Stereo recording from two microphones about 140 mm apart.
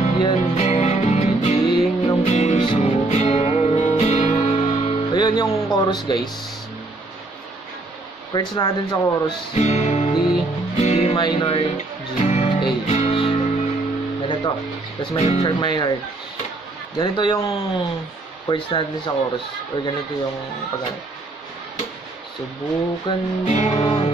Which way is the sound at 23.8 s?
40° left (ahead or behind).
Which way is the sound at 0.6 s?
50° left (ahead or behind).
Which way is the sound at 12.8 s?
45° left (ahead or behind).